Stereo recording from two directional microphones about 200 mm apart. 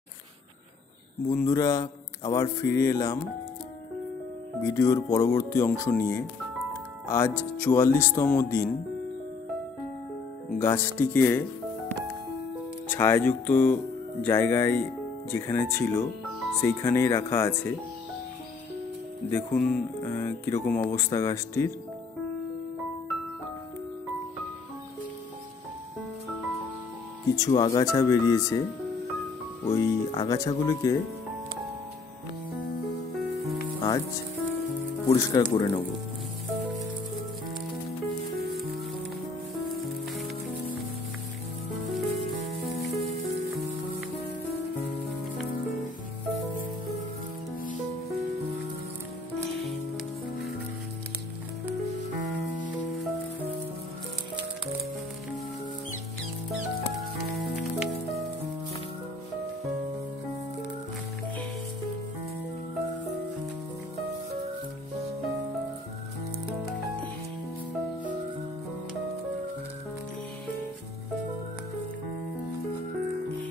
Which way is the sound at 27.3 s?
20° left (ahead or behind).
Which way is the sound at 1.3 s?
15° left (ahead or behind).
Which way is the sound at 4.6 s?
15° left (ahead or behind).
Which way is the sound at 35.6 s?
20° left (ahead or behind).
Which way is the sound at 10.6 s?
10° left (ahead or behind).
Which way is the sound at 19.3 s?
5° left (ahead or behind).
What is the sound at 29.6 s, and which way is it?
Speech, 20° left (ahead or behind).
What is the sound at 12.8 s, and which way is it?
A man's voice, 10° left (ahead or behind).